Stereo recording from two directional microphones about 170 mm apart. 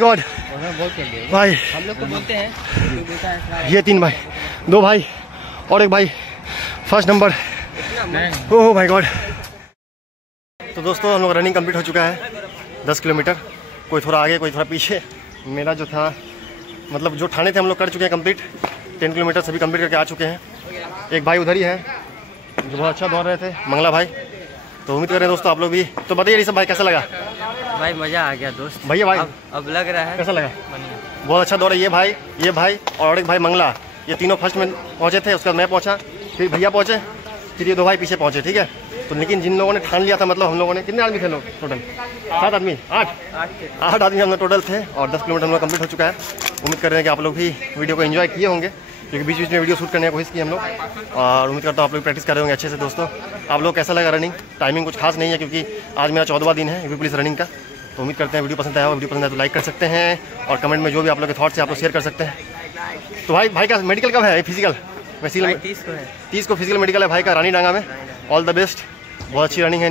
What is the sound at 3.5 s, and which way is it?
A man's voice, 25° right (ahead or behind).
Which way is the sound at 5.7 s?
40° right (ahead or behind).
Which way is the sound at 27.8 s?
15° right (ahead or behind).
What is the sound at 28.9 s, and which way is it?
Speech, centre (ahead or behind).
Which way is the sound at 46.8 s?
15° left (ahead or behind).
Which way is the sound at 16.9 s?
15° left (ahead or behind).